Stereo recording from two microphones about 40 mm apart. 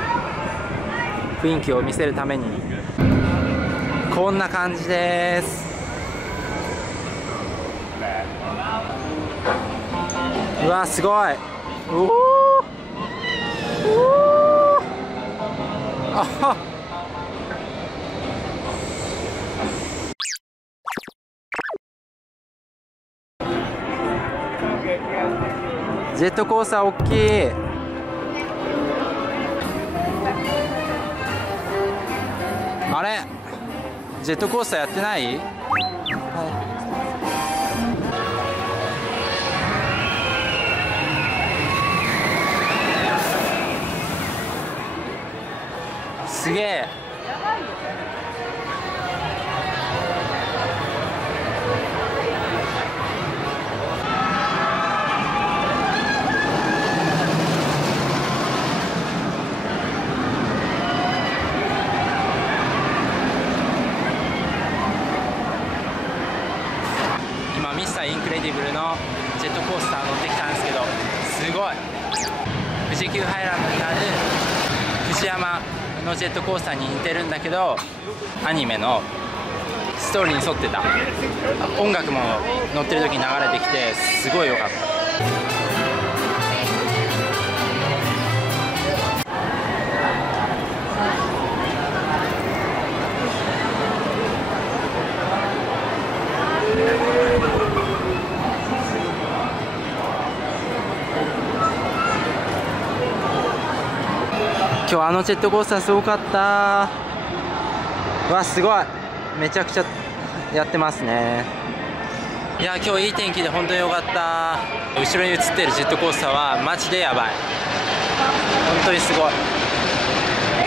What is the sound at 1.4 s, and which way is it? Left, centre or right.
Speech, centre.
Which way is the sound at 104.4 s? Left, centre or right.
Centre.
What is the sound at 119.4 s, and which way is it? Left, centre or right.
Vehicle, centre.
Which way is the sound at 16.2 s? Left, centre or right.
Centre.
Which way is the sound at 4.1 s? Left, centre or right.
Centre.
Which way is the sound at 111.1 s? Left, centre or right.
Right.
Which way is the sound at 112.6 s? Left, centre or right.
Centre.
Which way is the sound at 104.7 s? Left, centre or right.
Centre.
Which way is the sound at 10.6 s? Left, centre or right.
Centre.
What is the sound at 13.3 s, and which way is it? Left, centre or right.
Cat, centre.